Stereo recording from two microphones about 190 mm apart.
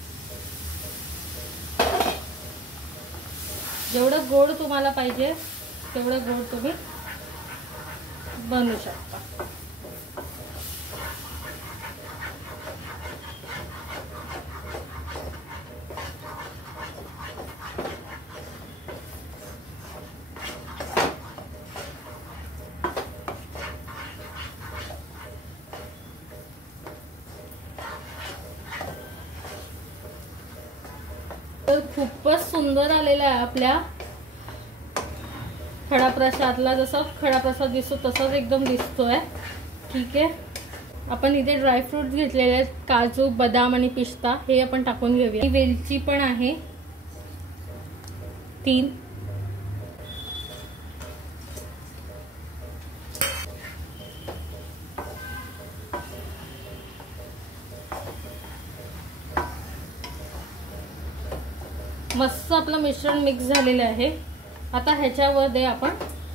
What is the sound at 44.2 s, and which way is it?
A woman's voice, 35° right (ahead or behind).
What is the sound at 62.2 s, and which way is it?
A woman's voice, 30° right (ahead or behind).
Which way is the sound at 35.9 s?
35° right (ahead or behind).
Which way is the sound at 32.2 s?
35° right (ahead or behind).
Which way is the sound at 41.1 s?
35° right (ahead or behind).